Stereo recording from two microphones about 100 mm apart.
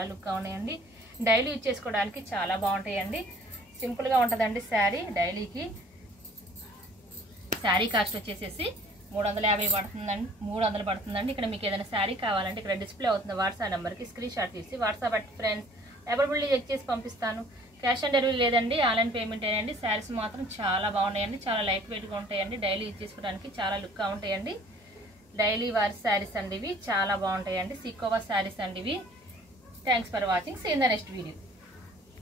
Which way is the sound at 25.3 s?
30° right (ahead or behind).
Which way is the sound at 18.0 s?
50° right (ahead or behind).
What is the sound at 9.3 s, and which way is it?
Speech, 90° right.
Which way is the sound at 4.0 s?
15° right (ahead or behind).